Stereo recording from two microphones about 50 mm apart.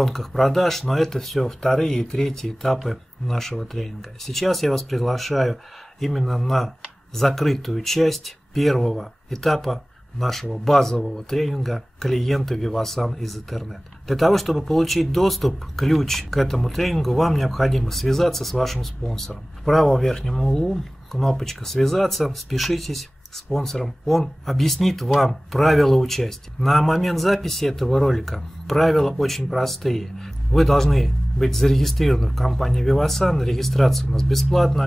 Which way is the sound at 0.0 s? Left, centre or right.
Centre.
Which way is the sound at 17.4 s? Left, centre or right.
Centre.